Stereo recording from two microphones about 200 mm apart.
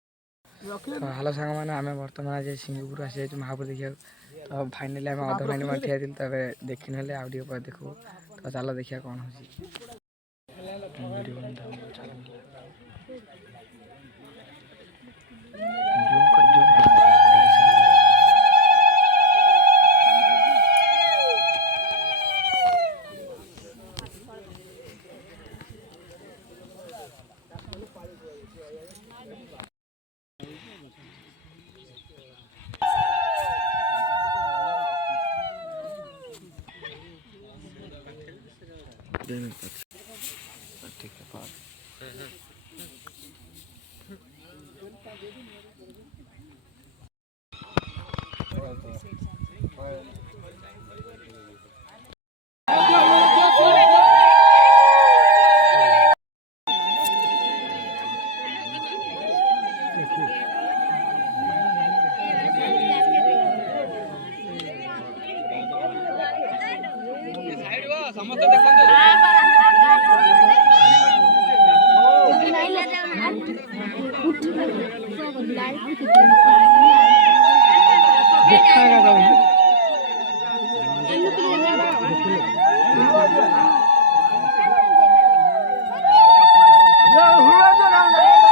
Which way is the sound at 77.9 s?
55° right (ahead or behind).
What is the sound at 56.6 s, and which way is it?
Music, 40° right (ahead or behind).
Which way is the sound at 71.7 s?
55° right (ahead or behind).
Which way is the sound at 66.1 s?
55° right (ahead or behind).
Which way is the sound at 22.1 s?
50° right (ahead or behind).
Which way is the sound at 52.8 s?
35° right (ahead or behind).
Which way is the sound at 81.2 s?
40° right (ahead or behind).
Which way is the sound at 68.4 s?
45° right (ahead or behind).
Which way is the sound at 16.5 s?
50° right (ahead or behind).